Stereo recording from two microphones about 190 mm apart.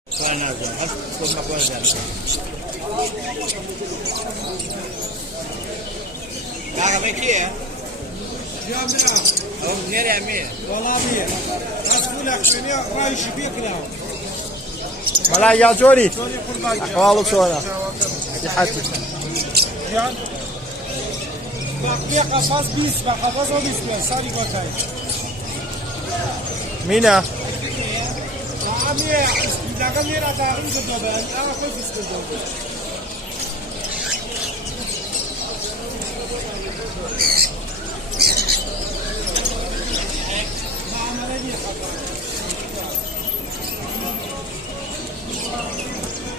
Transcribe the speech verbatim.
Koyarlar. Hep koyma koyarlar. Kaka ben ki? Camia. Oğlum nereye mi? Vallahi. Asfulak beni akmayışı bir kılav. Malay ya Jori. Akvalık sonra. Hadi hadi. Can. Bak bir kafas bis, bak kafas o bis mi? Sari bakayım. Mina. Camia. Jangan ni rata aku sebenarnya. Aku bis sebenarnya.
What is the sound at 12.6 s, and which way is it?
Speech, 40° left (ahead or behind).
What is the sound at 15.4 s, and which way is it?
Speech, 5° left (ahead or behind).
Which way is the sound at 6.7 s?
40° right (ahead or behind).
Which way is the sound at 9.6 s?
50° right (ahead or behind).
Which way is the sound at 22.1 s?
35° right (ahead or behind).